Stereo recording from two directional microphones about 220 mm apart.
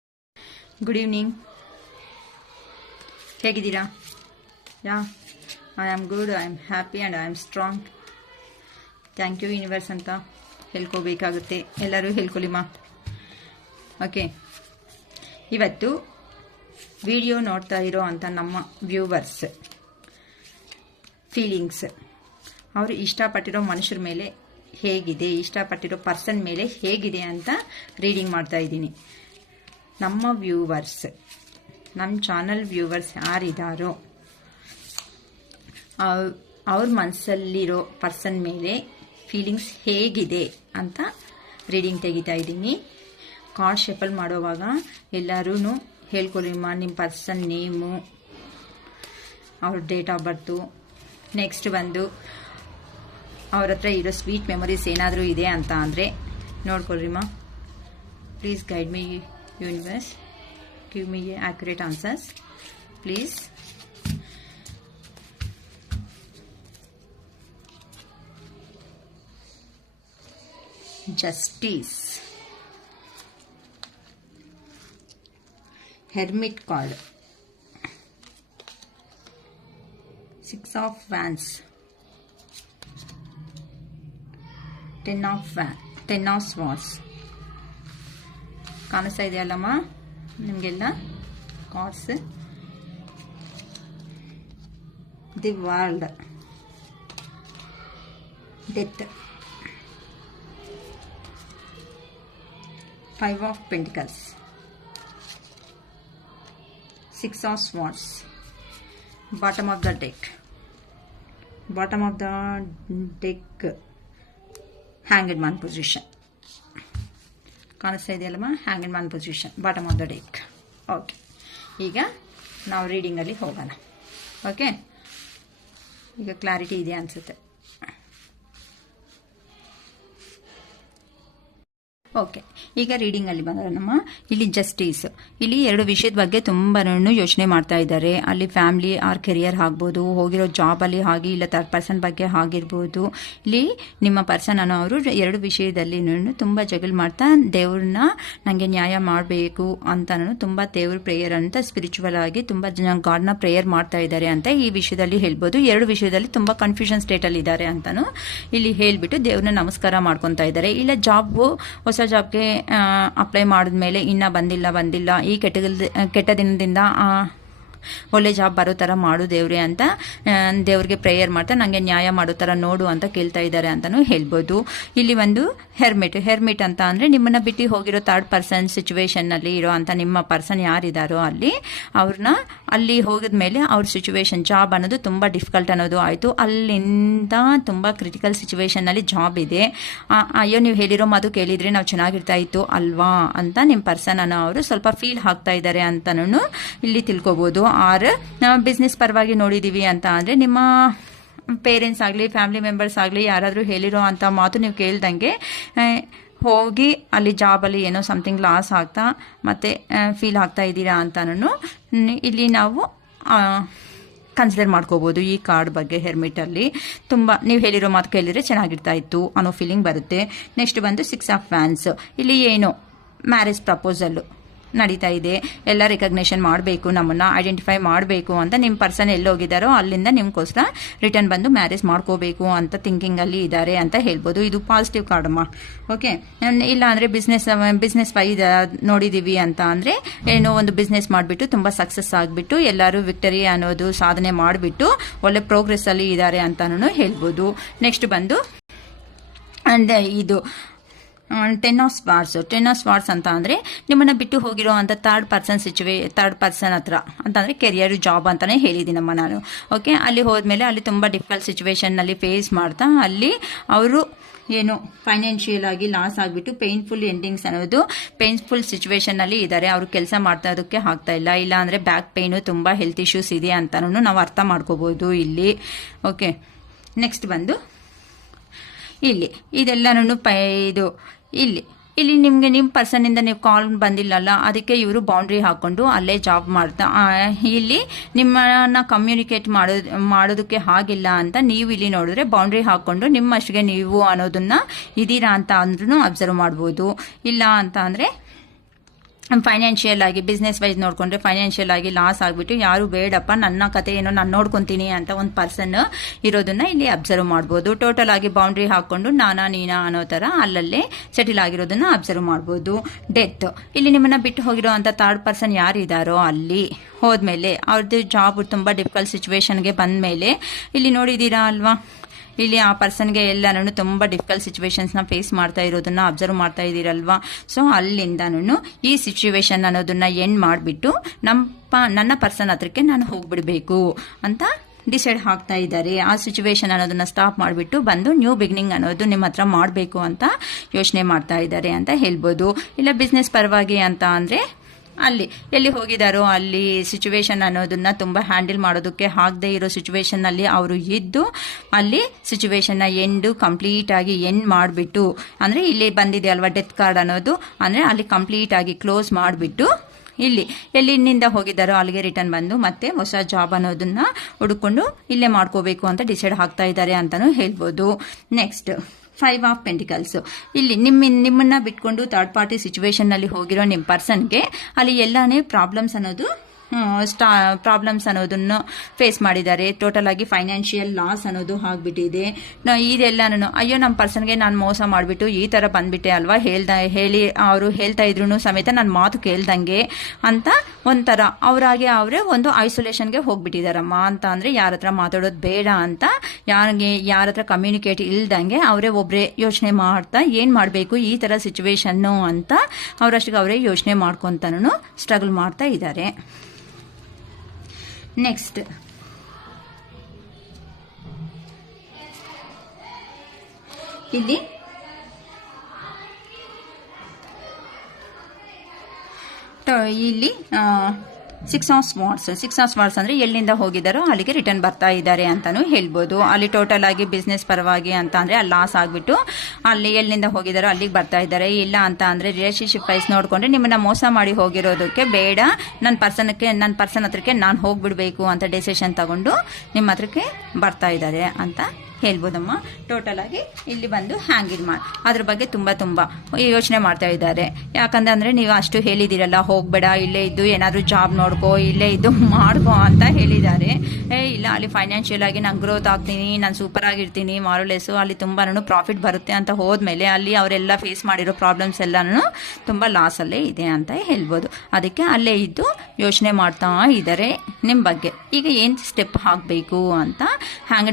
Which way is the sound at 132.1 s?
50° left (ahead or behind).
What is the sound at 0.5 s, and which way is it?
Speech, 50° left (ahead or behind).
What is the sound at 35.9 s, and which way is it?
A woman's voice, 50° left (ahead or behind).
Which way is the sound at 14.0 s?
50° left (ahead or behind).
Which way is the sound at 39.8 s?
50° left (ahead or behind).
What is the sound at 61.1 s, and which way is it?
A woman's voice, 50° left (ahead or behind).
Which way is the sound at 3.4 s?
50° left (ahead or behind).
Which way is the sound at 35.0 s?
10° left (ahead or behind).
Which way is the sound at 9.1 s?
50° left (ahead or behind).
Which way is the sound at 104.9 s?
15° left (ahead or behind).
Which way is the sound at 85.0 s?
45° left (ahead or behind).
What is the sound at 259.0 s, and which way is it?
A woman's voice, 45° left (ahead or behind).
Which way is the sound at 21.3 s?
50° left (ahead or behind).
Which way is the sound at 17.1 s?
50° left (ahead or behind).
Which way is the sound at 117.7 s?
45° left (ahead or behind).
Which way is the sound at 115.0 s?
40° left (ahead or behind).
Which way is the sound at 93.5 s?
15° left (ahead or behind).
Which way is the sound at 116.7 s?
50° left (ahead or behind).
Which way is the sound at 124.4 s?
50° left (ahead or behind).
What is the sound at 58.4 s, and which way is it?
A woman's voice, 50° left (ahead or behind).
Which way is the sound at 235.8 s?
40° left (ahead or behind).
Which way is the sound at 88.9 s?
50° left (ahead or behind).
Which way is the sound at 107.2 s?
45° left (ahead or behind).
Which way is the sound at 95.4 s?
45° left (ahead or behind).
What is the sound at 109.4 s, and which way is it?
Speech, 50° left (ahead or behind).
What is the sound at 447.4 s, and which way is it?
Speech, 45° left (ahead or behind).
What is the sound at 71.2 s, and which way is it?
A woman's voice, 50° left (ahead or behind).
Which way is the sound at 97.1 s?
15° left (ahead or behind).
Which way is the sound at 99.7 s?
50° left (ahead or behind).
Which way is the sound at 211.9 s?
50° left (ahead or behind).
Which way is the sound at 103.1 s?
45° left (ahead or behind).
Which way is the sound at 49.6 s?
50° left (ahead or behind).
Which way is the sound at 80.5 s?
45° left (ahead or behind).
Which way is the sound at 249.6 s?
50° left (ahead or behind).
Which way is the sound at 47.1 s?
50° left (ahead or behind).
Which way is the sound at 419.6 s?
45° left (ahead or behind).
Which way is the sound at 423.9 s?
50° left (ahead or behind).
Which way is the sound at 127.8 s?
50° left (ahead or behind).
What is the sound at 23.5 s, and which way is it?
A woman's voice, 50° left (ahead or behind).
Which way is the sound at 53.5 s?
50° left (ahead or behind).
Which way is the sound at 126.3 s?
50° left (ahead or behind).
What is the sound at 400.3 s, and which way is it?
Speech, 45° left (ahead or behind).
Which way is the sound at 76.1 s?
40° left (ahead or behind).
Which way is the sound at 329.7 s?
50° left (ahead or behind).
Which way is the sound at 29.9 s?
50° left (ahead or behind).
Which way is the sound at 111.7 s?
40° left (ahead or behind).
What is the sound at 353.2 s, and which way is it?
Speech, 45° left (ahead or behind).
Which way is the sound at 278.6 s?
50° left (ahead or behind).